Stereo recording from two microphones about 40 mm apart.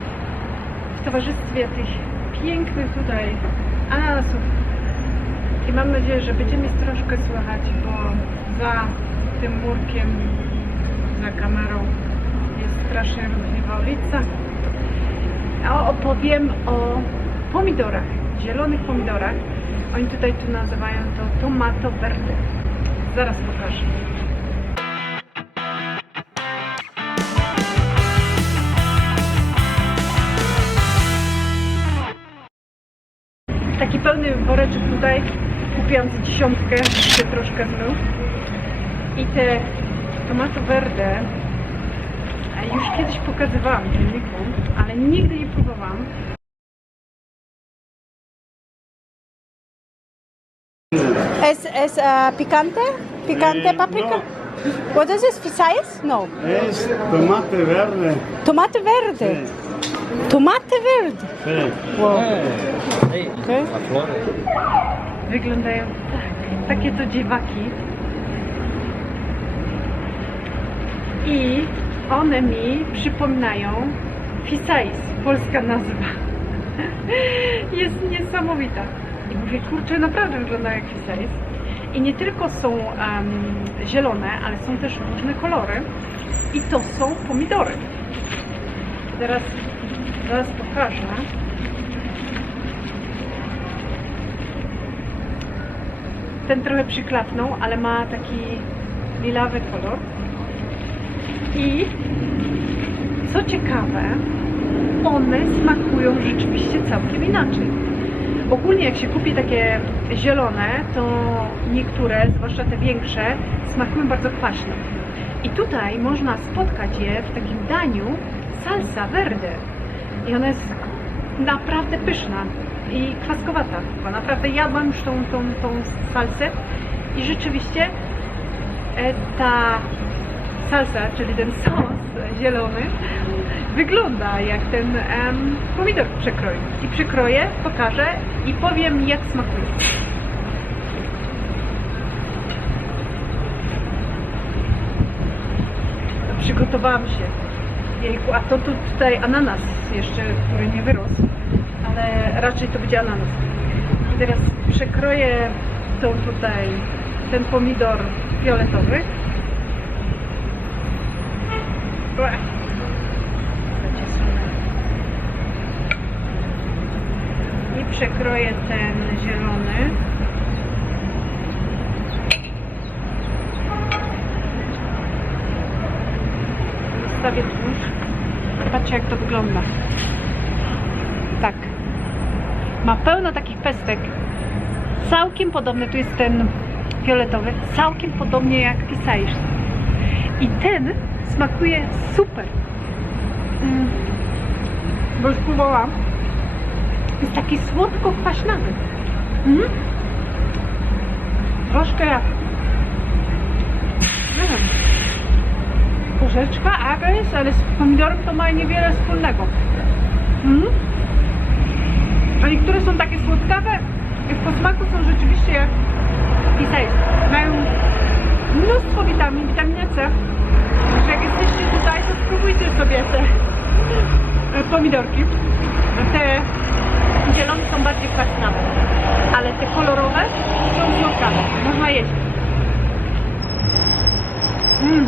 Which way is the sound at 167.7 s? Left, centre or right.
Left.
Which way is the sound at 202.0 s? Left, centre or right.
Left.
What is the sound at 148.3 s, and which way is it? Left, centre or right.
Speech, left.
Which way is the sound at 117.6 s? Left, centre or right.
Left.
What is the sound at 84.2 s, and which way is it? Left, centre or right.
A woman's voice, left.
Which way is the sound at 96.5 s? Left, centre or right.
Centre.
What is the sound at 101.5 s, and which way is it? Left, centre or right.
A woman's voice, left.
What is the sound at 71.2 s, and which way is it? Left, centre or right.
A woman's voice, left.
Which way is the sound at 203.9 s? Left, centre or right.
Left.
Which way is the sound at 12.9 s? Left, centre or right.
Left.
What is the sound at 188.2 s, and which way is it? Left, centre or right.
Speech, left.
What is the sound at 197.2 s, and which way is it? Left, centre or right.
Speech, left.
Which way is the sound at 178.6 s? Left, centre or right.
Left.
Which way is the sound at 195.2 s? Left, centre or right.
Left.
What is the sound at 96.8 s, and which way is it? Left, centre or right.
A woman's voice, left.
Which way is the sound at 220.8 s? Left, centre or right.
Left.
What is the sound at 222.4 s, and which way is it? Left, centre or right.
Speech, left.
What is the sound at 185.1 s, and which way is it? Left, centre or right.
A woman's voice, left.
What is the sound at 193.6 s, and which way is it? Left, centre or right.
A woman's voice, left.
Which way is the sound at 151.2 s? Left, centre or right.
Left.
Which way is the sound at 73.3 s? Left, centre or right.
Left.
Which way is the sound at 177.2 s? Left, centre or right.
Left.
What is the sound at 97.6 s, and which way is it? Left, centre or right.
Speech, left.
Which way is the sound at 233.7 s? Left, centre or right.
Left.